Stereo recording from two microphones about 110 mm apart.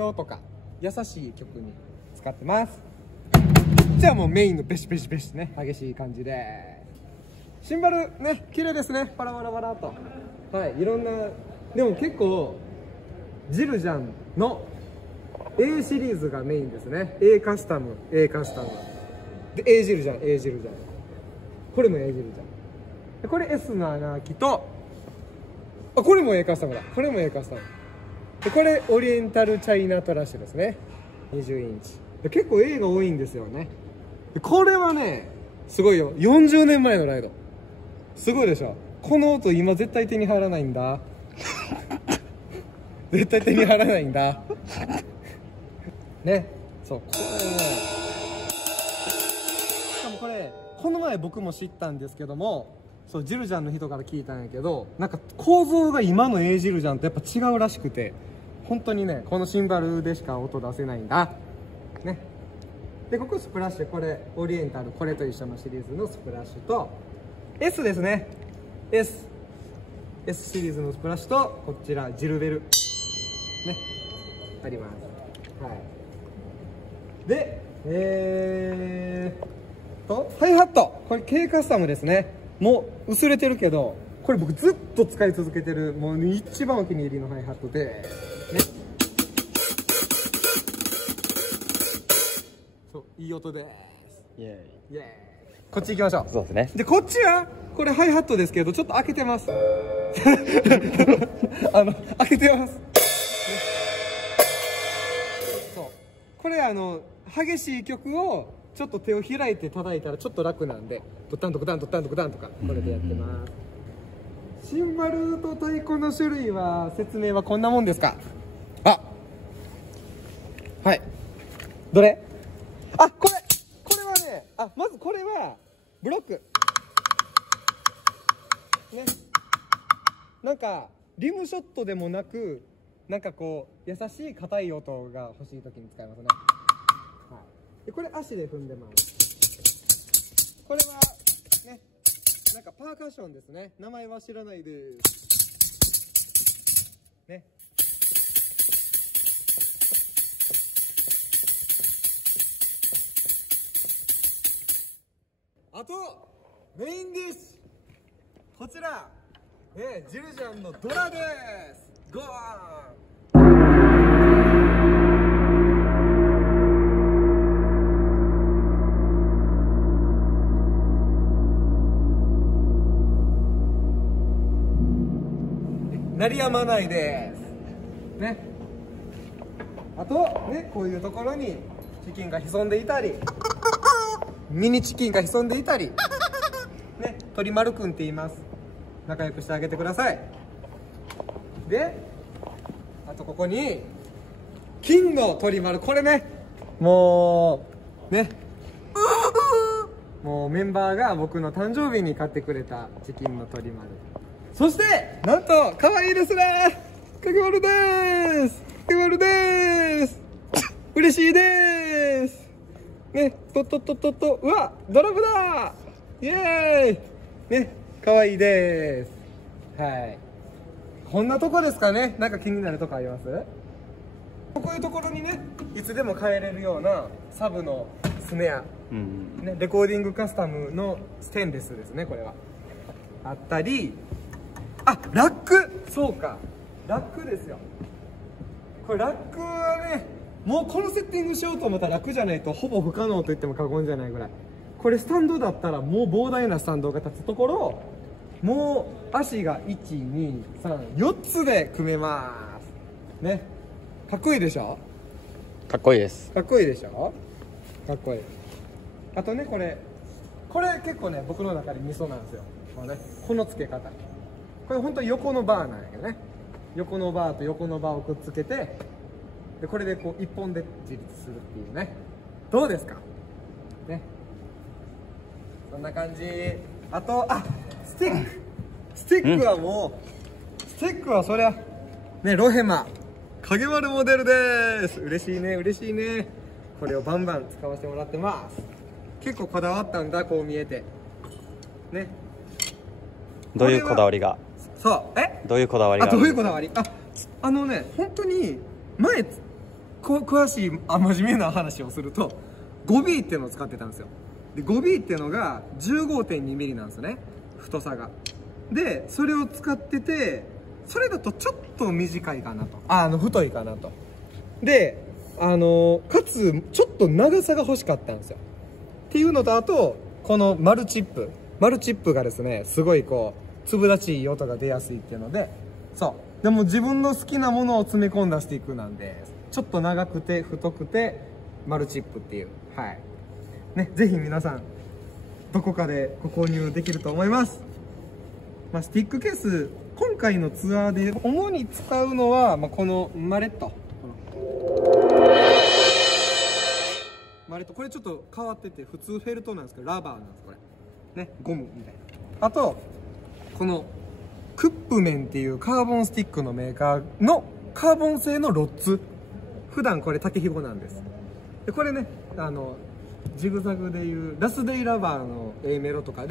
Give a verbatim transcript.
とか優しい曲に使ってます。じゃあもうメインのベシベシベシね、激しい感じでシンバルね、綺麗ですね、パラパラパラと。はい、いろんな、でも結構ジルジャンの A シリーズがメインですね。 A カスタム A カスタムで A ジルジャン A ジルジャン、これも A ジルジャン、これ S の穴開きと、あ、これも A カスタムだ、これも A カスタムで、これオリエンタルチャイナトラッシュですね、にじゅうインチで、結構 A が多いんですよね。でこれはねすごいよ、よんじゅうねんまえのライド、すごいでしょ。この音今絶対手に入らないんだ絶対手に入らないんだね。そう、これね、しかもこれこの前僕も知ったんですけども、そうジルジャンの人から聞いたんやけど、なんか構造が今の A ジルジャンとやっぱ違うらしくて、本当にねこのシンバルでしか音出せないんだね。でここスプラッシュ、これオリエンタル、これと一緒のシリーズのスプラッシュと S ですね、 S S シリーズのスプラッシュと、こちらジルベルねあります。はい、でえーとハイハット、これ K カスタムですね。もう薄れてるけど、これ僕ずっと使い続けてる、もう一番お気に入りのハイハットでね。そう、いい音です。イエーイイエーイ。こっち行きましょう。そうですね。でこっちはこれハイハットですけど、ちょっと開けてますあの開けてます、ね、そう、これあの激しい曲をちょっと手を開いて叩いたらちょっと楽なんで、ドタンとコタンとコタンとコタンとかこれでやってます。シンバルと太鼓の種類は説明はこんなもんですか。あ、はい、どれ、あ、これこれはね、あ、まずこれはブロックね、なんかリムショットでもなく、なんかこう優しい硬い音が欲しい時に使いますね。はい、でこれ足で踏んでます。これはね、なんかパーカッションですね。名前は知らないですね。あとメインディッシュ、こちら、ね、ジルジャンのドラです。ゴーン。鳴りやまないですね。あとね、こういうところにチキンが潜んでいたり、ミニチキンが潜んでいたりね、鳥丸くんって言います。仲良くしてあげてください。であとここに 金の鳥丸、これね、もうねもうメンバーが僕の誕生日に買ってくれたチキンの鳥丸。そしてなんと可愛いですね、かけまるでーす、かけまるでーす嬉しいでーすね、とっとっとっとっと、うわドラムだー、イエーイね、可愛いでーす。はい、こんなとこですかね。なんか気になるとこあります？こういうところにね、いつでも変えれるようなサブのスネア、うんね、レコーディングカスタムのステンレスですね、これはあったり、あ、ラック、そうか、ラックですよ。これラックはね、もうこのセッティングしようと思ったら楽じゃないとほぼ不可能と言っても過言じゃないぐらい。これスタンドだったらもう膨大なスタンドが立つところ、もう足がいち、に、さん、よっつで組めますね。かっこいいでしょ。かっこいいです。かっこいいでしょ。かっこいい。あとね、これこれ結構ね、僕の中でミソなんですよ、このね、この付け方。これ本当に横のバーなんやけどね、横のバーと横のバーをくっつけて、でこれでこう一本で自立するっていうね。どうですかね。そんな感じ。あと、あ、スティックスティックはもう、スティックはそりゃね、ロヘマ影丸モデルです。嬉しいね、嬉しいね。これをバンバン使わせてもらってます。結構こだわったんだ、こう見えてね。どういうこだわりが？そう、えどういうこだわりがある？あ、どういうこだわり？あ、あのね、本当に前こ詳しいあ真面目な話をすると ファイブビー っていうのを使ってたんですよ。で ファイブビー っていうのが じゅうごてんにミリなんですよね、太さが。でそれを使ってて、それだとちょっと短いかなと、あ、あの太いかなと。であのかつちょっと長さが欲しかったんですよっていうのと、あとこのマルチップマルチップがですね、すごいこう粒立ちいい音が出やすいっていうので、そうでも自分の好きなものを詰め込んだスティックなんで、ちょっと長くて太くてマルチップっていう、はいね、ぜひ皆さんどこかでご購入できると思います。まあ、スティックケース、今回のツアーで主に使うのは、まあ、このマレットマレット、これちょっと変わってて、普通フェルトなんですけどラバーなんです、これね、ゴムみたいな。あとこのクップメンっていうカーボンスティックのメーカーのカーボン製のロッツ、普段これ竹ひごなんです。でこれね、あのジグザグでいうラスデイラバーの A メロとかで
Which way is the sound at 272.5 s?
20° left (ahead or behind).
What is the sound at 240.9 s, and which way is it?
A man's voice, 65° left (ahead or behind).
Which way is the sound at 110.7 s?
55° left (ahead or behind).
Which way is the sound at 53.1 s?
60° left (ahead or behind).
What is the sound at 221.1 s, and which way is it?
A man's voice, 60° left (ahead or behind).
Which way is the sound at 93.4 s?
50° left (ahead or behind).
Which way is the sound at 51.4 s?
50° left (ahead or behind).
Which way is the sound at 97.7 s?
90° left.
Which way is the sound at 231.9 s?
5° left (ahead or behind).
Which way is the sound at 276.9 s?
Centre (ahead or behind).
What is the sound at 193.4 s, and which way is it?
A man's voice, 45° left (ahead or behind).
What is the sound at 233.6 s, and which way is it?
A man's voice, 25° left (ahead or behind).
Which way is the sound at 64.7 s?
30° left (ahead or behind).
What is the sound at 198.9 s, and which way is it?
Wail, centre (ahead or behind).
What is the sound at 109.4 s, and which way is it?
A man's voice, 60° left (ahead or behind).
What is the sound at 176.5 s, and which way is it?
A man's voice, 25° left (ahead or behind).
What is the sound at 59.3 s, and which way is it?
A man's voice, 30° left (ahead or behind).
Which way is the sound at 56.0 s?
70° left (ahead or behind).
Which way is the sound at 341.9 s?
65° left (ahead or behind).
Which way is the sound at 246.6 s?
45° left (ahead or behind).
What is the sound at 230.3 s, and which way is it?
A man's voice, 25° left (ahead or behind).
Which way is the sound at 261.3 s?
60° left (ahead or behind).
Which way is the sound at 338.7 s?
5° left (ahead or behind).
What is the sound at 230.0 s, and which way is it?
Speech, 5° left (ahead or behind).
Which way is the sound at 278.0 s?
30° left (ahead or behind).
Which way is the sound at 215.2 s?
65° left (ahead or behind).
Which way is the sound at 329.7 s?
30° left (ahead or behind).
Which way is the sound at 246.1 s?
30° left (ahead or behind).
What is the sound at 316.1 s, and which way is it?
A woman's voice, 70° left (ahead or behind).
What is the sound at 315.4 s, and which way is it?
Speech, 90° left.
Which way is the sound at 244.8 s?
15° left (ahead or behind).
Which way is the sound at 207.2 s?
75° left (ahead or behind).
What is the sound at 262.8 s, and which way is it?
Speech, 30° left (ahead or behind).